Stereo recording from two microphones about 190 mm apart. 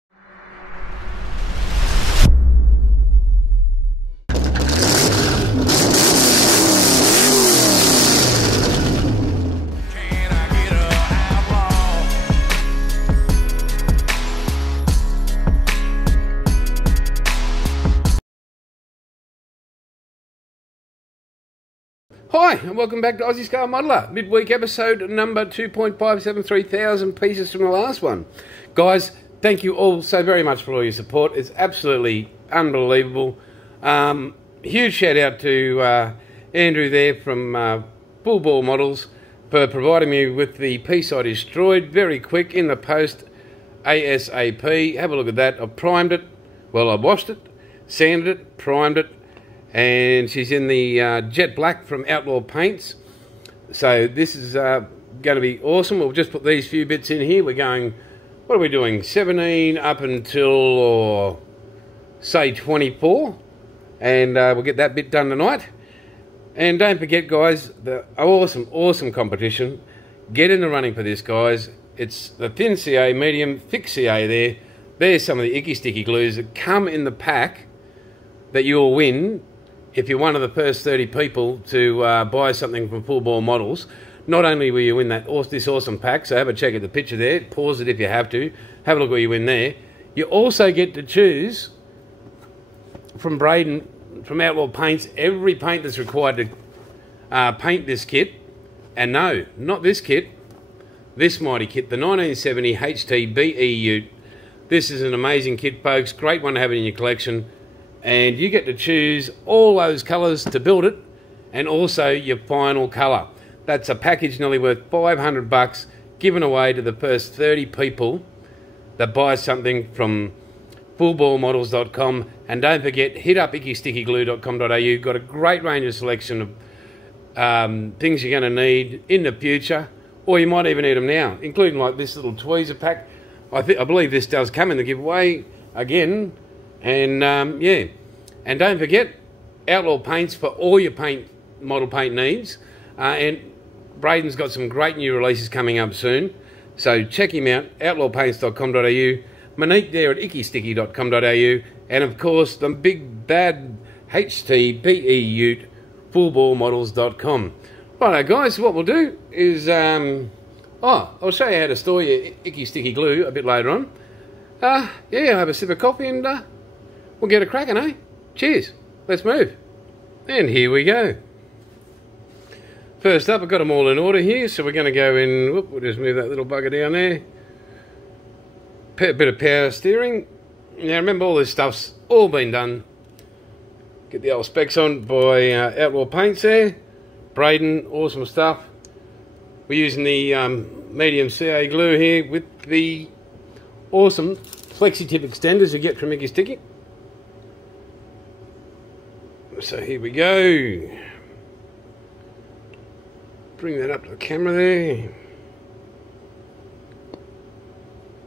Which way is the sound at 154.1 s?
15° right (ahead or behind).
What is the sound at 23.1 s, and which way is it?
A man's voice, 5° right (ahead or behind).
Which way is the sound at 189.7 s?
5° left (ahead or behind).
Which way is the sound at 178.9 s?
Centre (ahead or behind).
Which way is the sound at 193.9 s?
10° left (ahead or behind).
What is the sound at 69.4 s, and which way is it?
A man's voice, 10° left (ahead or behind).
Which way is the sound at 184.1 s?
5° left (ahead or behind).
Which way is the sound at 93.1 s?
20° right (ahead or behind).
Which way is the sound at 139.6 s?
5° left (ahead or behind).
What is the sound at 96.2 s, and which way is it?
Speech, centre (ahead or behind).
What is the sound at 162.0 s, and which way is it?
Speech, 20° right (ahead or behind).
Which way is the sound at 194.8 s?
25° left (ahead or behind).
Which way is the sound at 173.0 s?
Centre (ahead or behind).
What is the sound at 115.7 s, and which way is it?
A man's voice, centre (ahead or behind).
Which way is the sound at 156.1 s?
10° left (ahead or behind).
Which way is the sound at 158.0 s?
Centre (ahead or behind).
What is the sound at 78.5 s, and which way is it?
A man's voice, 5° left (ahead or behind).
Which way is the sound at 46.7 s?
5° right (ahead or behind).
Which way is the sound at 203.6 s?
5° left (ahead or behind).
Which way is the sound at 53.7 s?
10° left (ahead or behind).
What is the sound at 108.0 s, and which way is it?
Speech, 20° right (ahead or behind).